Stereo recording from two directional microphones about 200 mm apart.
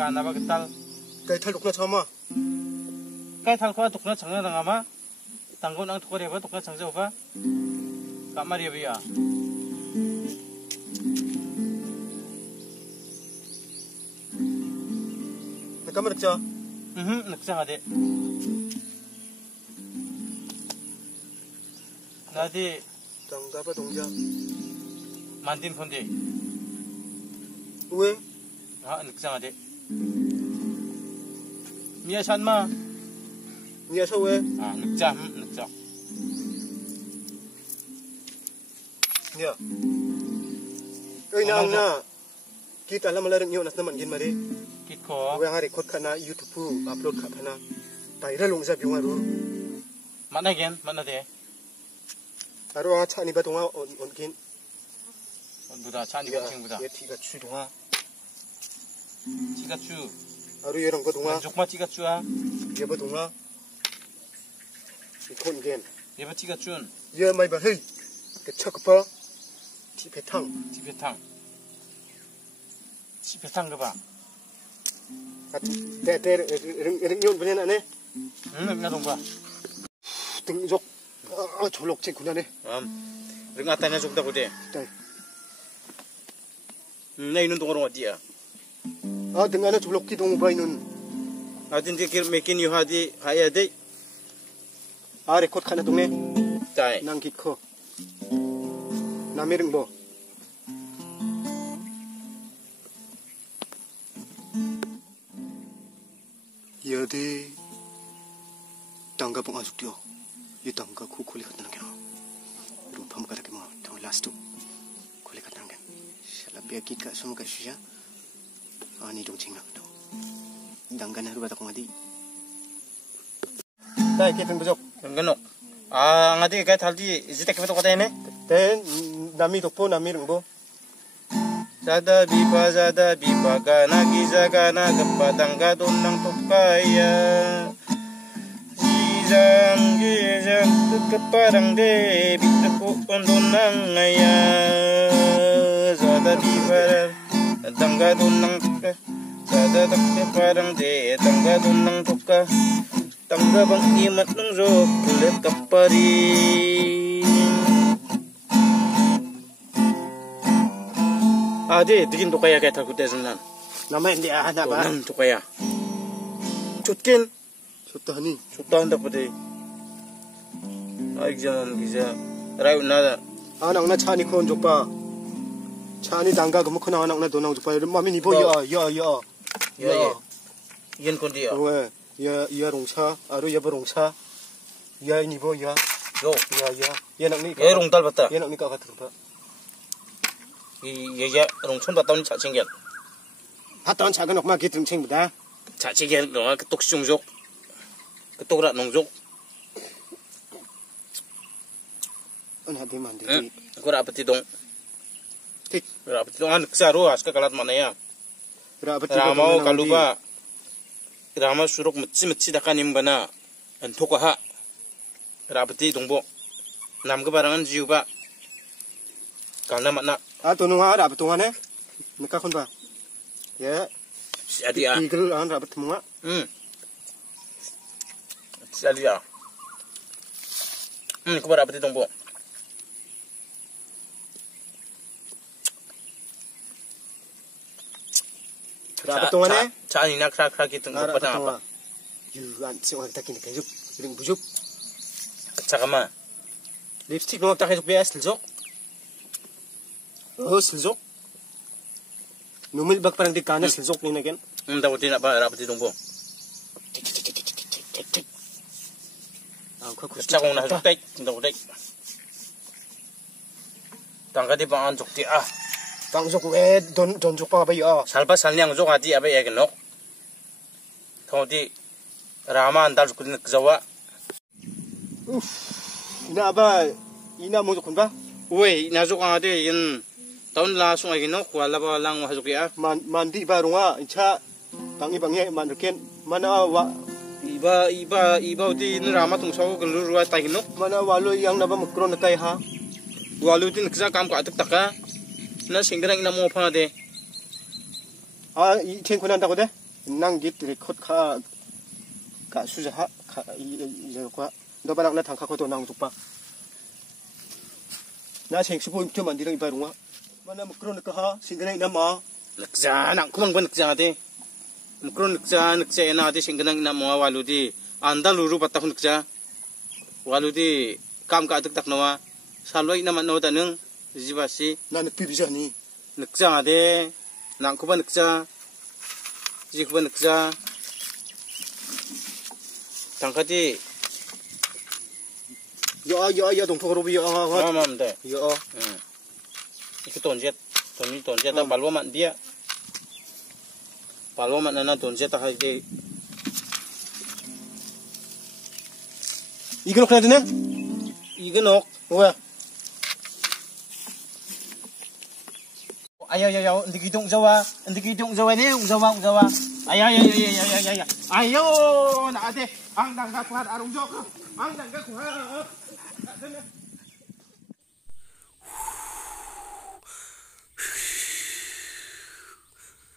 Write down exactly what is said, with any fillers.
Kanaba ketal. Kay taluk na sama. Kay talko atuk na changna dangama. Tanggon ang tukore ba tuk na changja ba? Kamari biya. Nakamar kya? Mhm, naksa ade. Nadi tangga ba dongja? Mandin konde. Uwe? Ah, naksa ade. Mia san ma. Mia sa we. Ah, naksa, naksa. Ya. Oi nang na. Kita lam larim yo nas naman gin mari. Kit ko. We hari khot khana YouTube upload kha khana. Taira lung sa biwa ru. Mana gen, mana de. Aro a chani ba donga on on kin. On buda chani ba ching buda. Ye tiga chu donga. tiga chu. Aro ye rong ko donga. Jokma tiga chu a. Ye ba donga. Ikon gen. Ye ba tiga chun. Ye mai ba hei. Ke chak pa. Ti petang, ti petang. Ti petang ke ba? At de de ring ring yon punya nak ni. Hmm, nak dong ba? Ting jok. Ah, colok cek guna ni. Um, ring atasnya jok dah kude. Dai. Nai nun tong orang dia. Ah, dengan ada colok kita mobile nun. Atin dikir makin you hadi haya deh. Ah, rekod kana tong ni. Dai. Nang kit ko. Namiring bo. Yadi tangga pang asuk dia. Ye tangga ku kuli kat nang kena. Rupa muka tak kena. Tang last tu kuli kat nang kena. Salah biar kita semua kat sini. Ah ni dong cing nak tu. Tangga nak rupa tak ngadi. Dah kita tunggu jok. Tunggu. Ah ngadi kaya thaldi izit kita kata ini. Then nami topo nami rungbo. Sada bipa sada bipa gana giza gana gepadang gadon nang tokaya. Gizang gizang kepadang de bitaku pandon nang ngaya. Sada bipa dang gadon nang toka. Sada tak kepadang de dang gadon nang toka. Tangga bang imat nang jok kulit kapari. Ade, dikin tu kaya kaya takut desanan. Nama ini ada apa? Nam tu kaya. Cutkin, cutah ni, cutah hendak pada. Aik zaman kisah, rayu nada. Anak nak cani kon jumpa, cani tangga kamu kena anak nak donang jumpa. Mami ni boy ya, ya, ya, ya. Ian kon dia. Oh, ya, ya rongsa, aru ya berongsa. Ya ni boy ya. Yo, ya, ya. Ya nak ni. Ya rongtal bata. Ya nak ni kau kata jumpa. Iya, rongson batau ni cak cengkel. hát tón chả cái nọc mà kia từng chênh một đá chả chỉ kia đó cái tục trung dục cái tục là nông dục anh hạt đi mặn đi cái là bát đông cái là bát đông anh sao rồi cái kalat mana ya Ramau kaluba Ramau suruk mesti mesti dakan imbana antuk ha rapati dongbo nam kebarangan jiwa karena makna ah tunung ha rapat tungan ya nikah kon ba ya jadi ah igel an rapat semua hmm jadi ah hmm kebar rapati dongbo rapat tungan ya cari nak krak krak itu apa apa yuan si orang tak kini kajuk ring bujuk Cakama, lipstick no tak itu biasa seljok, oh seljok, numil bak parang di kanan seljok ni naken, hmm tahu tidak apa rapat itu dongbo, aku cakong nak joktek, tahu joktek, tangga di bangan jokti ah, tang jok eh don don jok apa ya, salpa salnyang jok hati apa ya kenok, tahu di Rama antar jok ni kejawa. Uff, ina apa? Ina mau jokun ba? Wei, ina jok ada yang tahun langsung lagi nok, wala ba lang masuk ya? Man mandi ba runga, inca bangi bangi manduken mana wa? Iba iba iba di Rama tungsau kelur ruas tay nok. Mana walu yang naba mukron tay ha? Walu di kerja kam ka atuk taka, na singgerang ina mau apa de? Ah, icen kunan tak ada? Nang git rekod ka ka susah ha? Ka iya kuah. Ndo barang na tangka ko to nang tupa na cheng sipo to mandirang iba runga mana mukron ka ha singganang ina ma nakza nang kumang ban nakza de mukron nakza nakza ina de singganang ina mo walu di anda luru patah nakza walu di kam ka atuk tak nawa salwai na man no tanung jibasi na nakpi bisa ni nakza de nang ko ban nakza ji ko ban nakza tangkati ya ya ya dong pokok rubi ya ah ah mam deh ya ah itu tonjet tonjet tonjet tak balwa mak dia balwa mak nana tonjet tak ada ikan ok ada ni ikan ok wah ayo ayo ayo untuk hidung Jawa untuk hidung Jawa ni Jawa Jawa ayo ayo ayo ayo ayo ayo ayo nak ada ang dah dah kuat arung jok ang dah dah kuat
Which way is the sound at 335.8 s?
10° left (ahead or behind).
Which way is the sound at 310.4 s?
10° left (ahead or behind).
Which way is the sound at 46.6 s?
Centre (ahead or behind).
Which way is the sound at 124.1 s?
10° right (ahead or behind).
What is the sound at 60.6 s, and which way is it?
Speech, 10° left (ahead or behind).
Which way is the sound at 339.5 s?
Centre (ahead or behind).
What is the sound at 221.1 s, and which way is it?
A man's voice, 10° right (ahead or behind).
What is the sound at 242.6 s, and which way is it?
Speech, 10° right (ahead or behind).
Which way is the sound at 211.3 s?
10° left (ahead or behind).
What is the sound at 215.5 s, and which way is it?
Speech, 10° left (ahead or behind).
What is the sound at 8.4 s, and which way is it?
Speech, 5° right (ahead or behind).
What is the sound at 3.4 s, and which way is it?
Speech, 5° right (ahead or behind).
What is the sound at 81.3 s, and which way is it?
Speech, centre (ahead or behind).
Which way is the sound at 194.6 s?
35° right (ahead or behind).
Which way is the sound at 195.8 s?
5° right (ahead or behind).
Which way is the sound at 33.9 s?
10° left (ahead or behind).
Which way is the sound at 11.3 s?
5° right (ahead or behind).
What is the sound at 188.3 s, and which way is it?
Speech, 10° right (ahead or behind).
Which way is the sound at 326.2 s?
10° right (ahead or behind).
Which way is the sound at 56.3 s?
Centre (ahead or behind).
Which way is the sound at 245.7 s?
10° left (ahead or behind).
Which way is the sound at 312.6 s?
15° right (ahead or behind).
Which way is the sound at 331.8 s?
Centre (ahead or behind).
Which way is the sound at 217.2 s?
5° left (ahead or behind).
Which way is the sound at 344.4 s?
20° right (ahead or behind).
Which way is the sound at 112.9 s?
Centre (ahead or behind).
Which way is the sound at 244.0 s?
20° right (ahead or behind).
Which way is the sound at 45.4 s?
10° left (ahead or behind).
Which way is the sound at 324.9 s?
25° left (ahead or behind).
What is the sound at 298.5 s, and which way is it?
Speech, 5° right (ahead or behind).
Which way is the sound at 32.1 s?
5° right (ahead or behind).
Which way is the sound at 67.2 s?
5° left (ahead or behind).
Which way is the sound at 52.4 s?
10° left (ahead or behind).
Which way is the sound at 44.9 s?
5° right (ahead or behind).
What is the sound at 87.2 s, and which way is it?
A man's voice, 10° left (ahead or behind).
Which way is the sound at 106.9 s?
5° left (ahead or behind).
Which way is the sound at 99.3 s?
5° right (ahead or behind).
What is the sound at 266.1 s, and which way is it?
A man's voice, 10° right (ahead or behind).